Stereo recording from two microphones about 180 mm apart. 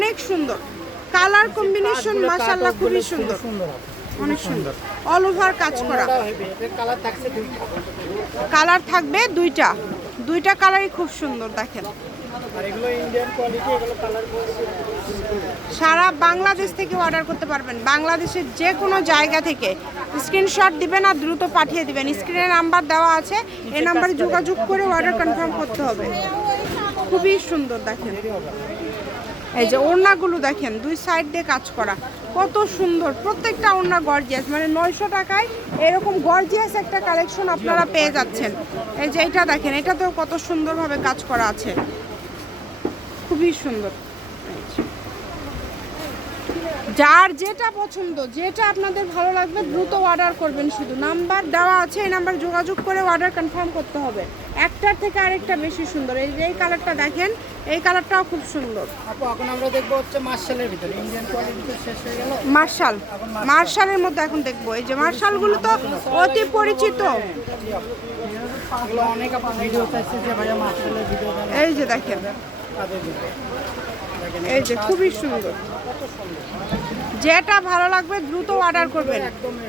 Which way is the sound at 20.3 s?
Centre (ahead or behind).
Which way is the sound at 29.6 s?
10° left (ahead or behind).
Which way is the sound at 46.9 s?
Centre (ahead or behind).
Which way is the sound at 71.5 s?
5° left (ahead or behind).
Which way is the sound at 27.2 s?
5° right (ahead or behind).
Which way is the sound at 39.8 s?
Centre (ahead or behind).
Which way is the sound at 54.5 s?
15° right (ahead or behind).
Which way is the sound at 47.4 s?
15° right (ahead or behind).